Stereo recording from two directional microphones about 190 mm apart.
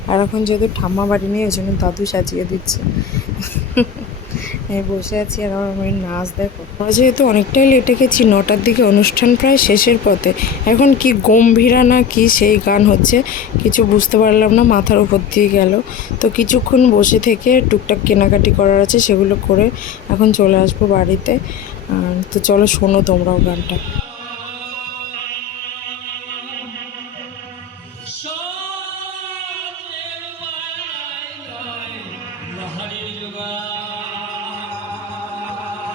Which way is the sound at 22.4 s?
45° left (ahead or behind).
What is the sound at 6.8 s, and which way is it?
Speech, 45° left (ahead or behind).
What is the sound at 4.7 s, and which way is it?
Speech, 15° left (ahead or behind).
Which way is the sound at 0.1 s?
25° left (ahead or behind).